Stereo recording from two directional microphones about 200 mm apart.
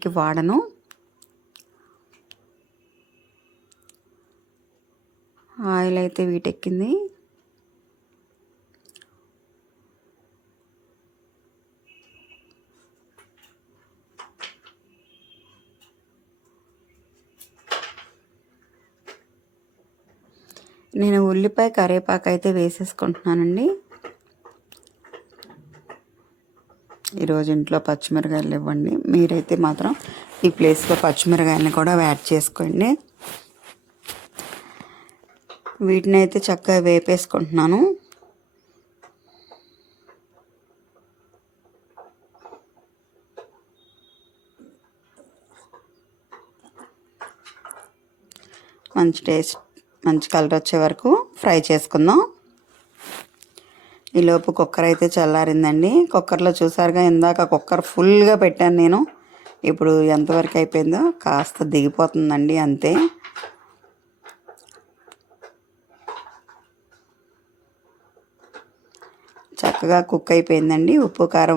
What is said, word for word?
వాడను. ఆయిల్ అయితే వీటెక్కింది. నేను ఉల్లిపాయ కరివేపాకు అయితే వేసేసుకుంటున్నానండి. ఈరోజు ఇంట్లో పచ్చిమిరకాయలు ఇవ్వండి, మీరైతే మాత్రం ఈ ప్లేస్లో పచ్చిమిరకాయలని కూడా యాడ్ చేసుకోండి. వీటిని అయితే చక్కగా వేపేసుకుంటున్నాను. మంచి టేస్ట్ మంచి కలర్ వచ్చే వరకు ఫ్రై చేసుకుందాం. ఈలోపు కుక్కర్ అయితే చల్లారిందండి. కుక్కర్లో చూసారుగా, ఇందాక కుక్కర్ ఫుల్గా పెట్టాను నేను. ఇప్పుడు ఎంతవరకు అయిపోయిందో కాస్త దిగిపోతుందండి, అంతే. చక్కగా కుక్ అయిపోయిందండి. ఉప్పు కారం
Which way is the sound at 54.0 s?
20° right (ahead or behind).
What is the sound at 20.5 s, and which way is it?
Speech, 15° right (ahead or behind).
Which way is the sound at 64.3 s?
15° right (ahead or behind).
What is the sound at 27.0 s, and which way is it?
Speech, 15° right (ahead or behind).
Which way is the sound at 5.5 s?
15° right (ahead or behind).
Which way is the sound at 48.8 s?
15° right (ahead or behind).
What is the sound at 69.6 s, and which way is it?
Speech, 15° right (ahead or behind).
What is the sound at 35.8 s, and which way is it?
Speech, 15° right (ahead or behind).